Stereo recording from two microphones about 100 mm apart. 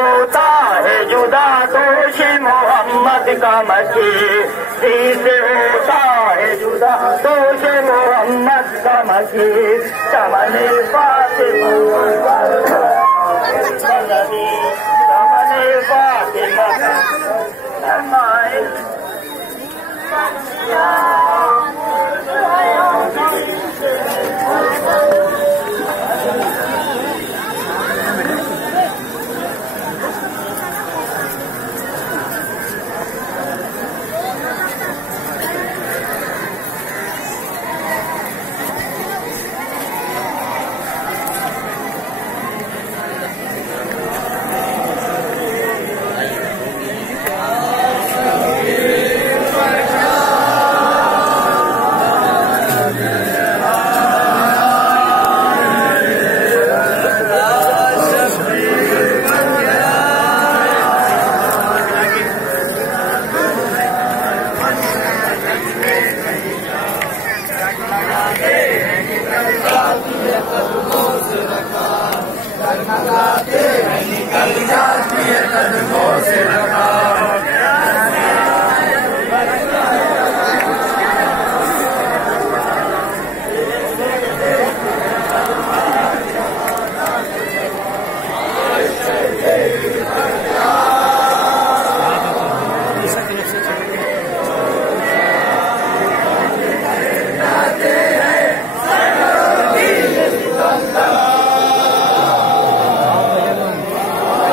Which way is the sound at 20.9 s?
15° right (ahead or behind).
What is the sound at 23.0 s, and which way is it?
Chatter, 25° right (ahead or behind).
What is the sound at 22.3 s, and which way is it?
Chatter, 15° right (ahead or behind).